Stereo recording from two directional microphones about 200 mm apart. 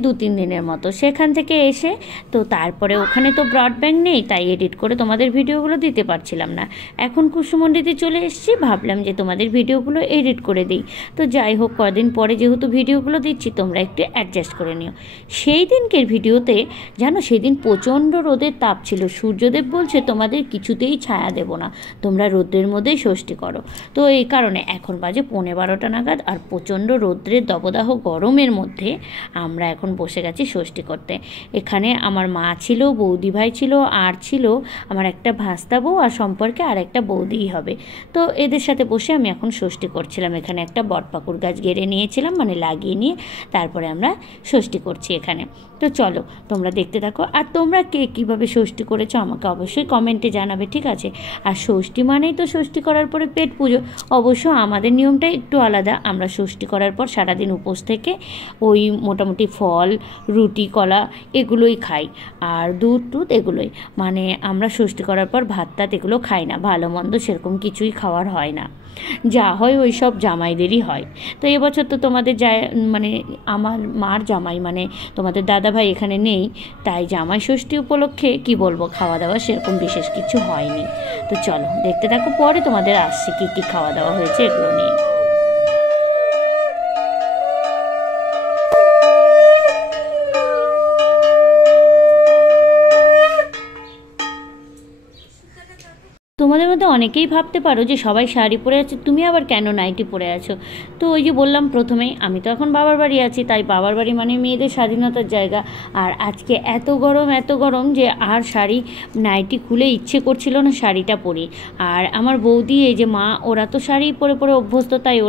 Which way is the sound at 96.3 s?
30° left (ahead or behind).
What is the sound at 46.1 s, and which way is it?
A woman's voice, 30° left (ahead or behind).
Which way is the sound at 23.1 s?
25° left (ahead or behind).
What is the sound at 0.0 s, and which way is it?
A woman's voice, 30° left (ahead or behind).